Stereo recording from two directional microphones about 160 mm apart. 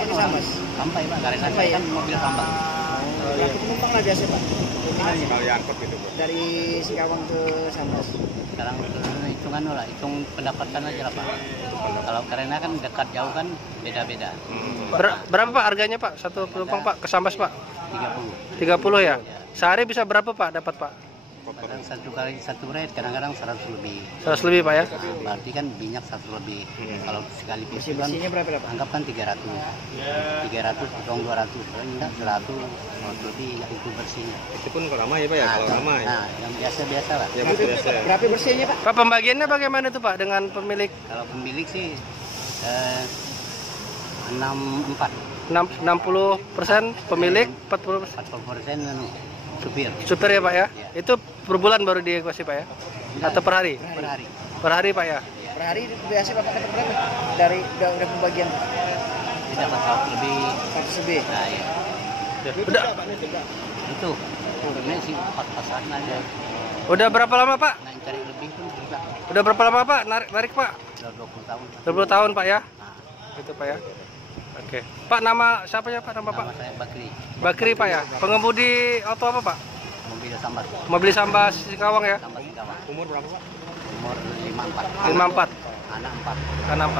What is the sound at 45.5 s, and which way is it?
Speech, 10° left (ahead or behind).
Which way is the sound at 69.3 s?
15° left (ahead or behind).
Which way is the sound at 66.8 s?
10° left (ahead or behind).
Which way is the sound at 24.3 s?
5° left (ahead or behind).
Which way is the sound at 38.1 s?
60° left (ahead or behind).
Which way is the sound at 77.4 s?
10° left (ahead or behind).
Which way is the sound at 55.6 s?
60° left (ahead or behind).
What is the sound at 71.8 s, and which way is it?
Speech, 10° left (ahead or behind).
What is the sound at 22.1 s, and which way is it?
A man's voice, 15° right (ahead or behind).